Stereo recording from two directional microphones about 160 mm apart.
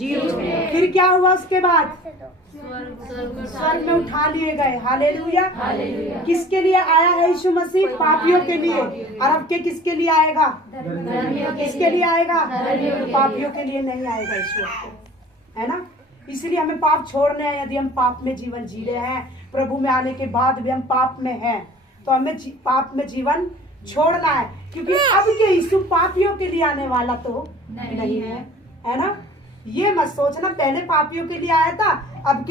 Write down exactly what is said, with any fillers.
फिर क्या हुआ उसके बाद? स्वर्ग में उठा लिए गए। हालेलुया। किसके लिए आया है यीशु मसीह? पापियों के लिए। और अब के किसके लिए आएगा? किसके लिए आएगा? पापियों के लिए नहीं आएगा ईश्वर को, है ना। इसलिए हमें पाप छोड़ने हैं। यदि हम पाप में जीवन जी रहे हैं, प्रभु में आने के बाद भी हम पाप में हैं, तो हमें पाप में जीवन छोड़ना है, क्योंकि अब के यीशु पापियों के लिए आने वाला तो नहीं, नहीं है, है ना। ये मत सोचना पहले पापियों के लिए आया था, अब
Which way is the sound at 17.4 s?
25° left (ahead or behind).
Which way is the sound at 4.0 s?
25° left (ahead or behind).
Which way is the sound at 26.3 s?
35° left (ahead or behind).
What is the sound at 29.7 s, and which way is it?
A woman's voice, 25° left (ahead or behind).